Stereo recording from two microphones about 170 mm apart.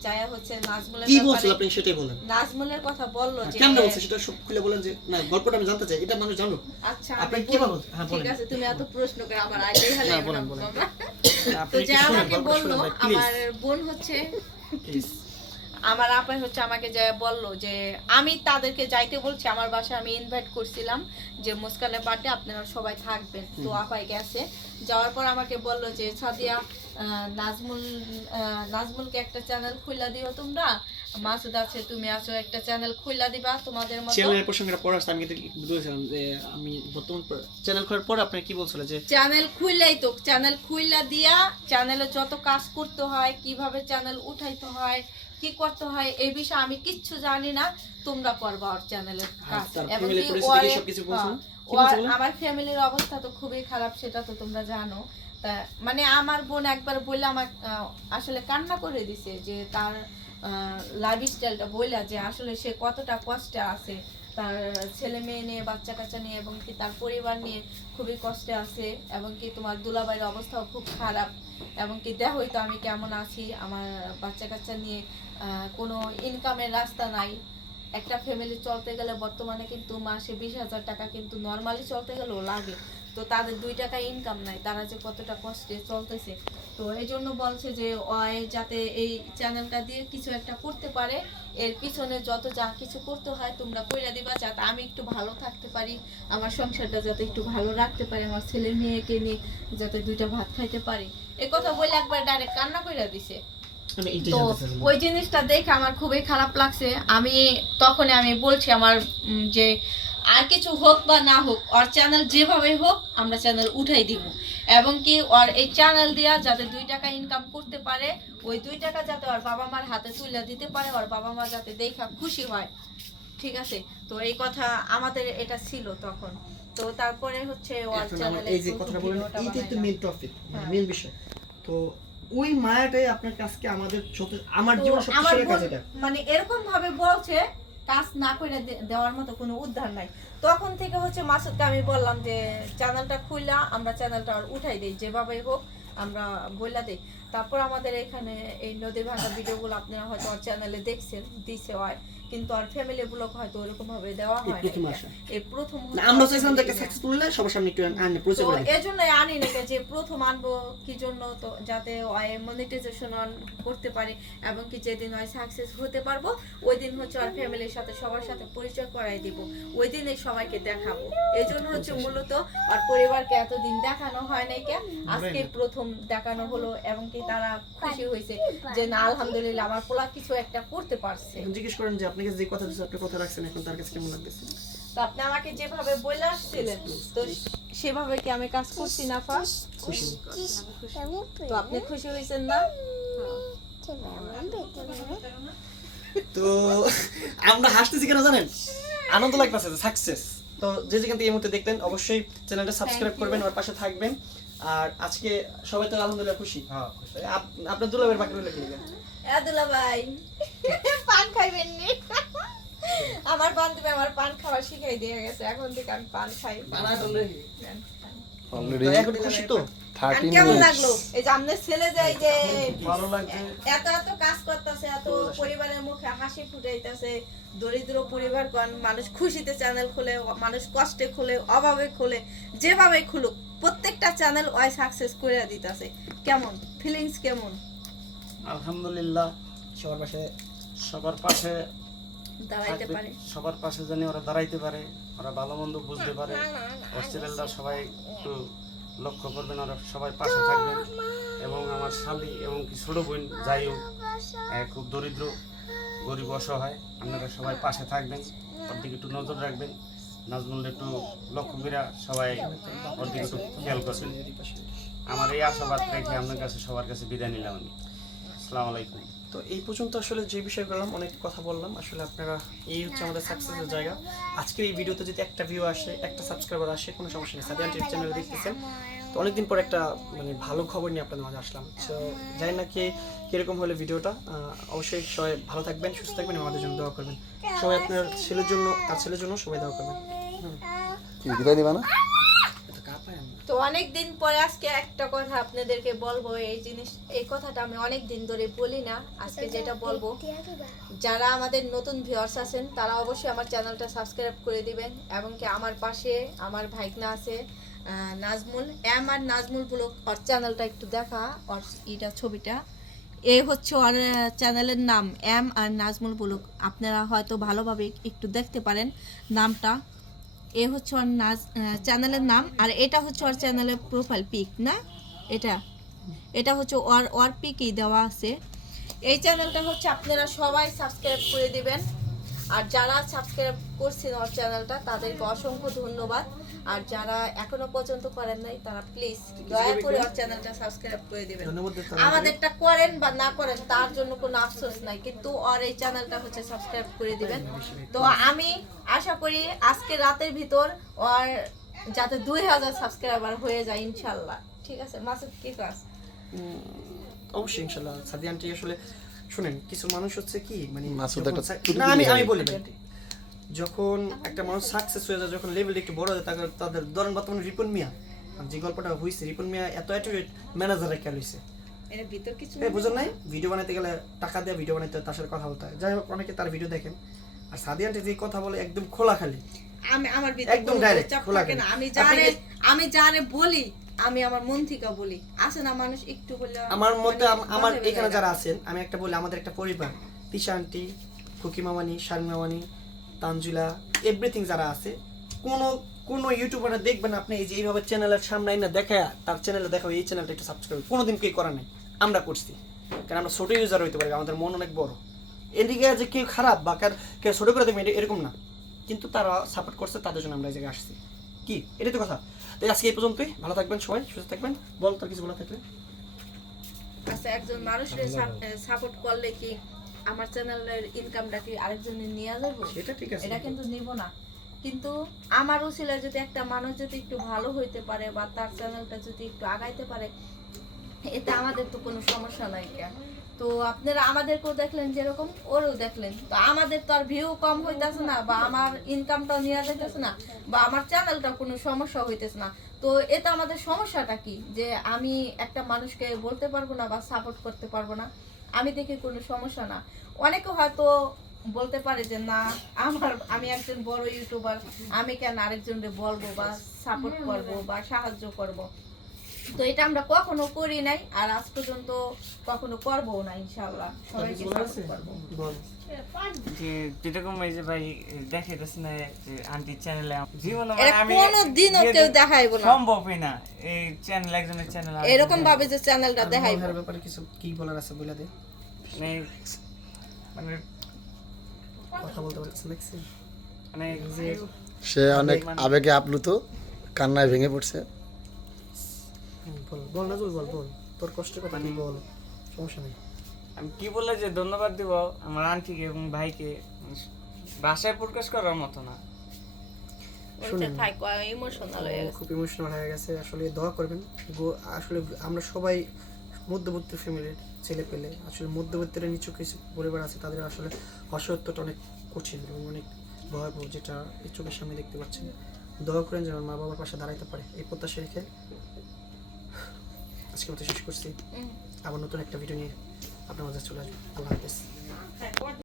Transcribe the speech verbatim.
চায়া হচ্ছে নাজমুলের কি বলছিল আপনি সেটাই বলেন। নাজমুলের কথা বললো যে কেমনে বলছে সেটা সব খুলে বলেন যে না গল্পটা আমি জানতে চাই, এটা মানুষ জানো। আচ্ছা আপনি কি বলেন? হ্যাঁ বলেন। ঠিক আছে তুমি এত প্রশ্ন করে আমার আইতেই হলো। না বলেন বলেন। তো যে আমাকে বললো আমার বোন হচ্ছে আমার আপা হচ্ছে আমাকে যা বললো যে আমি তাদেরকে যাইতে বলছি আমার বাসায়, আমি ইনভাইট করছিলাম যে মুস্কানের বার্থডে আপনারা সবাই থাকবেন। তো আপাই গেছে, যাওয়ার পর আমাকে বললো যে সাদিয়া নাজমুল নাজমুলকে একটা চ্যানেল খুলে দিও তোমরা, মাসুদ আছে তুমি আছো একটা চ্যানেল খুলে দিবা তোমাদের মতো। চ্যানেলের প্রসঙ্গে পড়া আসছে আমি কিন্তু বলেছিলাম যে আমি বর্তমান চ্যানেল খোলার পর আপনি কি বলছিলেন যে চ্যানেল খুললেই তো চ্যানেল খুলে দিয়া চ্যানেলে যত কাজ করতে হয় কিভাবে চ্যানেল উঠাইতে হয় কি করতে হয় এই বিষয়ে আমি কিচ্ছু জানি না, তোমরা করবা ওর চ্যানেলের কাজ। এবং সবকিছু বলছো আমার ফ্যামিলির অবস্থা তো খুবই খারাপ সেটা তো তোমরা জানো। তা মানে আমার বোন একবার বললে আমার আসলে কান্না করে দিছে যে তার লাইফ স্টাইলটা বললা যে আসলে সে কতটা কষ্টে আছে, তার ছেলে মেয়ে নিয়ে বাচ্চা কাচ্চা নিয়ে এবং কি তার পরিবার নিয়ে খুবই কষ্টে আছে এবং কি তোমার দুলাভাইয়ের অবস্থাও খুব খারাপ এবং কি দেখোই তো আমি কেমন আছি, আমার বাচ্চা কাচ্চা নিয়ে কোনো ইনকামের রাস্তা নাই। একটা ফ্যামিলি চলতে গেলে বর্তমানে কিন্তু মাসে বিশ হাজার টাকা কিন্তু নর্মালি চলতে গেলেও লাগে, তো তাদের দুই টাকা ইনকাম নাই, তারা যে কতটা কষ্টে চলতেছে। তো এই জন্য বলছে যে ওই যাতে এই চ্যানেলটা দিয়ে কিছু একটা করতে পারে, এর পিছনে যত যা কিছু করতে হয় তোমরা কইরা দিবা যাতে আমি একটু ভালো থাকতে পারি, আমার সংসারটা যাতে একটু ভালো রাখতে পারি, আমার ছেলে মেয়েকে নিয়ে যাতে দুইটা ভাত খাইতে পারি। এই কথা বলে একবার ডাইরেক্ট কান্না কইরা দিছে। তো ওই জিনিসটা দেখে আমার খুবই খারাপ লাগছে। আমি তখন আমি বলছি আমার যে আর কিছু হোক বা না হোক ওর চ্যানেল যেভাবে হোক আমরা চ্যানেল উঠাই দিব এবং কি ওর এই চ্যানেল দিয়া যাতে দুই টাকা ইনকাম করতে পারে, ওই দুই টাকা যাতে ওর বাবা মার হাতে তুলে দিতে পারে, ওর বাবা মা যাতে দেখা খুশি হয়। ঠিক আছে, তো এই কথা আমাদের এটা ছিল তখন। তো তারপরে হচ্ছে ওর চ্যানেলে এই যে কথাটা বলেন এইটাই তো মেইন টপিক, মেইন বিষয়। তো ওই মায়াটাই আপনার কাছে আমাদের ছোট আমার জীবন সবচেয়ে কাছে এটা মানে এরকম ভাবে বলছে কাজ না করে দেওয়ার মতো কোনো উদ্ধার নাই। তখন থেকে হচ্ছে মাসুদকে আমি বললাম যে চ্যানেলটা খুললা আমরা চ্যানেলটা উঠাই দেই, যেভাবে হোক আমরা বইলা দেই। তারপর আমাদের এখানে এই নদী ভাঙা ভিডিওগুলো আপনারা হয়তো ওর চ্যানেলে দেখছেন দিছে হয়, কিন্তু আর ফ্যামিলি ব্লগ হয়তো ওরকম ভাবে দেওয়া হয় না। এই প্রথম আমরা চাইছিলাম যে সাকসেসফুল হলে সবার সামনে একটু আনতে প্রচেষ্টা করি, এজন্যই আনি না যে প্রথম আনবো কি জন্য, তো যাতে ওই মনিটাইজেশন করতে পারি এবং কি যেদিন ওই সাকসেস হতে পারবো ওই দিন হচ্ছে আর ফ্যামিলির সাথে সবার সাথে পরিচয় করাই দিব, ওই দিনই সবাইকে দেখাবো। এজন্য হচ্ছে মূলত আর পরিবারকে এতদিন দেখানো হয় নাই, কে আজকে প্রথম দেখানো হলো এবং কি তারা খুশি হয়েছে যে না আলহামদুলিল্লাহ আমার পোলা কিছু একটা করতে পারছে। জিজ্ঞেস করেন যে আপনাকে যে কথা দিয়েছে আপনি কথা রাখছেন, এখন তার কাছে কেমন লাগতেছে? তো আপনি আমাকে যেভাবে বলে আসছিলেন তো সেভাবে কি আমি কাজ করছি না? ফার্স্ট খুশি তো আপনি খুশি হয়েছেন না? তো আমরা হাসতেছি কেন জানেন? আনন্দ লাগতেছে সাকসেস। তো যে যেখান থেকে এই মুহূর্তে দেখতেন অবশ্যই চ্যানেলটা সাবস্ক্রাইব করবেন, ওর পাশে থাকবেন। আর আজকে সবাই তো আলহামদুলিল্লাহ খুশি। হ্যাঁ আপনার দুলাভাইয়ের বাকি রইল কি? এ দুলাভাই পান খাইবেন নি? আমার বান্ধবী আমার পান খাওয়া শিখাই দিয়ে গেছে, এখন থেকে আমি পান খাই। অলরেডি এখন খুশি তো? কেমন লাগলো এই যে আমাদের ছেলে যাই যে ভালো লাগছে, এত এত কাজ করতেছে, এত পরিবারের মুখে হাসি ফুটাইতেছে। দরিদ্র পরিবার কোন মানুষ খুশিতে চ্যানেল খুলে, মানুষ কষ্টে খুলে, অভাবে খুলে, যেভাবে খুলুক প্রত্যেকটা চ্যানেল ওই সাকসেস করে দিতেছে। কেমন ফিলিংস কেমন? আলহামদুলিল্লাহ সবার পাশে সবার পাশে দাঁড়াইতে পারে, সবার পাশে জানি ওরা দাঁড়াইতে পারে, ওরা ভালো মন্দ বুঝতে পারে। চ্যানেলটা সবাই একটু লক্ষ্য করবেন, ওরা সবাই পাশে থাকবেন। এবং আমার শালি এবং কি ছোট বোন যাই হোক খুব দরিদ্র গরিব অসহায়, আপনারা সবাই পাশে থাকবেন, ওর দিকে একটু নজর রাখবেন। নাজমুল একটু লক্ষ্য করে সবাই ওর দিকে একটু খেয়াল করবেন। আমার এই আশাবাদ রেখে আপনার কাছে সবার কাছে বিদায় নিলাম আমি। আসসালামু আলাইকুম। তো এই পর্যন্ত আসলে যে বিষয় করলাম, অনেক কথা বললাম আসলে আপনারা, এই হচ্ছে আমাদের সাকসেসের জায়গা। আজকের এই ভিডিওতে যদি একটা ভিউ আসে, একটা সাবস্ক্রাইবার আসে, কোনো সমস্যা নেই। সাদিয়া আন্টির চ্যানেল দেখতেছেন, তো অনেকদিন পর একটা মানে ভালো খবর নিয়ে আপনাদের মাঝে আসলাম। সো জানি না কি কীরকম হলে ভিডিওটা, অবশ্যই সবাই ভালো থাকবেন, সুস্থ থাকবেন, আমাদের জন্য দোয়া করবেন। সবাই আপনার ছেলের জন্য, তার ছেলের জন্য সবাই দোয়া করবেন। তো অনেক দিন পরে আজকে একটা কথা আপনাদেরকে বলবো, এই জিনিস এই কথাটা আমি অনেক দিন ধরে বলি না, আজকে যেটা বলবো, যারা আমাদের নতুন ভিউয়ার্স আছেন তারা অবশ্যই আমার চ্যানেলটা সাবস্ক্রাইব করে দিবেন, এবং কি আমার পাশে আমার ভাইকনা আছে Nazmul, M R Nazmul blog, ওর চ্যানেলটা একটু দেখা, ওর এটা ছবিটা, এই হচ্ছে ওর চ্যানেলের নাম এম আর নাজমুল ব্লগ। আপনারা হয়তো ভালোভাবে একটু দেখতে পারেন নামটা, এ হচ্ছে ওর নাজ চ্যানেলের নাম, আর এটা হচ্ছে ওর চ্যানেলের প্রোফাইল পিক না, এটা এটা হচ্ছে ওর ওর পিকই দেওয়া আছে। এই চ্যানেলটা হচ্ছে আপনারা সবাই সাবস্ক্রাইব করে দিবেন, আর যারা সাবস্ক্রাইব করছেন ওর চ্যানেলটা তাদেরকে অসংখ্য ধন্যবাদ, আর যারা এখনো পর্যন্ত করেন নাই তারা প্লিজ দয়া করে ওর চ্যানেলটা সাবস্ক্রাইব করে দিবেন। আমাদেরটা করেন বা না করেন তার জন্য কোনো আফসোস নাই, কিন্তু ওর এই চ্যানেলটা হচ্ছে সাবস্ক্রাইব করে দিবেন। তো আমি আশা করি আজকে রাতের ভিতর ওর যাতে দুই হাজার সাবস্ক্রাইবার হয়ে যায় ইনশাল্লাহ। ঠিক আছে মাসুদ, কি কাজ? অবশ্যই ইনশাল্লাহ। সাদিয়া আন্টি আসলে শুনেন, কিছু মানুষ হচ্ছে কি মানে আমি আমি বলি যখন একটা মানুষ সাকসেস হয়ে যায়, যখন লেভেলটা একটু বড় হয়, তাদের তাদের ধরেন বর্তমানে রিপন মিয়া যে গল্পটা হয়েছে, রিপন মিয়া এত অ্যাটিটিউড ম্যানেজার রেখে লইছে, এর ভিতর কিছু এই বুঝেন নাই, ভিডিও বানাইতে গেলে টাকা দিয়ে ভিডিও বানাইতে হয়, তার সাথে কথা বলতে হয়। যাই হোক, অনেকে তার ভিডিও দেখেন, আর সাদিয়া আন্টি যে কথা বলে একদম খোলাখালি, আমি আমার ভিডিও একদম ডাইরেক্ট খোলাখালি, আমি জানে আমি জানে বলি, আমি আমার মন থেকে বলি, আছে না মানুষ একটু বলে আমার মতে, আমার এখানে যারা আছেন আমি একটা বলি, আমাদের একটা পরিবার, তিশা আন্টি, খুকি মামানি, শারমিন মামানি, তানজুলা, এভরিথিং যারা আছে, কোন কোন ইউটিউবার দেখবেন আপনি এই যে এইভাবে চ্যানেলের সামনে না দেখা তার চ্যানেলে দেখাও এই চ্যানেলটা একটু সাবস্ক্রাইব, কোনোদিন কেউ করা নাই, আমরা করছি, কারণ আমরা ছোট ইউজার হইতে পারি, আমাদের মন অনেক বড়, এদিকে যে কেউ খারাপ বা কেউ ছোট করে দেখবেন এরকম না, কিন্তু তারা সাপোর্ট করছে, তাদের জন্য আমরা এই জায়গায় আসছি, কি এটাই তো কথা। তো আজকে এই পর্যন্তই, ভালো থাকবেন সবাই, সুস্থ থাকবেন। বল তোর কিছু বলা থাকলে? আচ্ছা, একজন মানুষের সাপোর্ট করলে কি আমার চ্যানেলের ইনকামটা কি আরেকজনের নিয়ে যাবো? সেটা ঠিক আছে, এটা কিন্তু নিব না, কিন্তু আমার উসিলা যদি একটা মানুষ যদি একটু ভালো হইতে পারে বা তার চ্যানেলটা যদি একটু আগাইতে পারে, এতে আমাদের তো কোনো সমস্যা নাই। তো আপনারা আমাদেরকেও দেখলেন যেরকম ওরও দেখলেন, তো আমাদের তো আর ভিউ কম হইতেছে না, বা আমার ইনকামটাও নিয়ে যাইতেছে না, বা আমার চ্যানেলটা কোনো সমস্যা হইতেছে না। তো এতে আমাদের সমস্যাটা কি, যে আমি একটা মানুষকে বলতে পারবো না বা সাপোর্ট করতে পারবো না, আমি দেখি কোনো সমস্যা না। অনেকে হয়তো বলতে পারে যে না, আমার আমি একজন বড় ইউটিউবার, আমি কেন আরেকজনকে বলবো বা সাপোর্ট করবো বা সাহায্য করব। তো এটা আমরা কখনো করি নাই, আর আজ পর্যন্ত কখনো করবো না, ইনশাআল্লাহ সবাইকে সাপোর্ট করব। যে যেরকম এই যে ভাই দেখাইতেছ না যে আন্টি চ্যানেলে, জীবনে আমি কোনোদিনও কেউ দেখাইবো না, সম্ভবই না এই চ্যানেল একজনের চ্যানেল এরকম ভাবে যে চ্যানেলটা দেখাইবো। এর ব্যাপারে কিছু কি বলার আছে বলে দে, মানে মানে কথা বলতে বলতে লাগছে, মানে যে সে অনেক আবেগে আপ্লুত, কান্নায় ভেঙে পড়ছে। বল বল না বল বল তোর কষ্টের কথা নি বল, সমস্যা নেই। আমি কি বলে যে ধন্যবাদ দিব আমার আন্টিকে এবং ভাইকে, ভাষায় প্রকাশ করার মতো না। শুনুন ভাই কয় ইমোশনাল হয়ে গেছে, খুব ইমোশনাল হয়ে গেছে। আসলে দোয়া করবেন, আসলে আমরা সবাই মধ্যবিত্ত ফ্যামিলির ছেলে পেলে, আসলে মধ্যবিত্তের নিচু কিছু পরিবার আছে, তাদের আসলে অসহায়ত্বটা অনেক কঠিন এবং অনেক ভয়াবহ, যেটা এই চোখের সামনে দেখতে পাচ্ছেন। দোয়া করেন যেন মা বাবার পাশে দাঁড়াইতে পারে, এই প্রত্যাশা রেখে আজকে মতো শেষ করছি। আবার নতুন একটা ভিডিও নিয়ে আপনার মাঝে চলে আসবো। আল্লাহ হাফেজ।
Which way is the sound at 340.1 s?
65° left (ahead or behind).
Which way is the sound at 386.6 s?
10° right (ahead or behind).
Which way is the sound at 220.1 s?
90° left.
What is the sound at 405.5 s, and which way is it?
Speech, 5° left (ahead or behind).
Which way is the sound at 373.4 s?
15° right (ahead or behind).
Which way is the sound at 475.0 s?
60° left (ahead or behind).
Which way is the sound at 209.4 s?
55° left (ahead or behind).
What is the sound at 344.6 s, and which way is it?
Speech, 20° left (ahead or behind).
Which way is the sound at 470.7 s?
50° left (ahead or behind).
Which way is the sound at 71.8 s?
25° left (ahead or behind).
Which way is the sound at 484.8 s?
5° left (ahead or behind).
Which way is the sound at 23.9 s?
20° left (ahead or behind).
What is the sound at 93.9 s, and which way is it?
Speech, 20° right (ahead or behind).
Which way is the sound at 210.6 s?
30° left (ahead or behind).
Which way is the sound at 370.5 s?
10° right (ahead or behind).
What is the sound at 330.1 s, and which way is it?
A woman's voice, 30° left (ahead or behind).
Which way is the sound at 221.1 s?
20° left (ahead or behind).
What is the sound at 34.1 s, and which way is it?
Speech, 50° right (ahead or behind).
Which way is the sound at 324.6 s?
55° left (ahead or behind).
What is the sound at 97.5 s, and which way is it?
A woman's voice, 35° left (ahead or behind).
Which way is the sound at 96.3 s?
55° left (ahead or behind).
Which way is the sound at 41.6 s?
5° left (ahead or behind).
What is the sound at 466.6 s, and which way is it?
Speech, 10° left (ahead or behind).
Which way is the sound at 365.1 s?
Centre (ahead or behind).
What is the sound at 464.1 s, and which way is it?
A woman's voice, 40° left (ahead or behind).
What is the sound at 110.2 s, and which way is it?
A woman's voice, 25° left (ahead or behind).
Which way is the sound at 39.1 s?
90° left.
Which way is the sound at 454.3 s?
30° left (ahead or behind).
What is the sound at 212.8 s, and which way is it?
Speech, 30° left (ahead or behind).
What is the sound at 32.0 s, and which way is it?
A woman's voice, 20° left (ahead or behind).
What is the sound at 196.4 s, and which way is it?
A woman's voice, 70° right (ahead or behind).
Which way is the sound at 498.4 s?
30° left (ahead or behind).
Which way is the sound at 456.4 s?
20° left (ahead or behind).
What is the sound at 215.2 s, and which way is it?
A woman's voice, 20° left (ahead or behind).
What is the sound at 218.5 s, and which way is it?
Speech, centre (ahead or behind).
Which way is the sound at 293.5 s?
5° left (ahead or behind).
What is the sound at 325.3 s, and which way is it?
A woman's voice, 45° left (ahead or behind).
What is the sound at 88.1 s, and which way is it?
Speech, 40° left (ahead or behind).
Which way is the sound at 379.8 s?
65° left (ahead or behind).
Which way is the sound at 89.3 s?
70° left (ahead or behind).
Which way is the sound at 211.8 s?
10° left (ahead or behind).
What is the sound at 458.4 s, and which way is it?
Speech, 30° left (ahead or behind).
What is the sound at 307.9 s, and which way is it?
A woman's voice, 70° left (ahead or behind).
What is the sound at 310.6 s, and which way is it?
A woman's voice, 20° left (ahead or behind).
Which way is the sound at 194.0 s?
20° left (ahead or behind).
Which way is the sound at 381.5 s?
70° left (ahead or behind).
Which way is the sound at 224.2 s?
55° left (ahead or behind).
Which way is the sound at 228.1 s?
90° left.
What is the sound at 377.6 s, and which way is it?
Speech, 15° right (ahead or behind).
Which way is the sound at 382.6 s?
70° left (ahead or behind).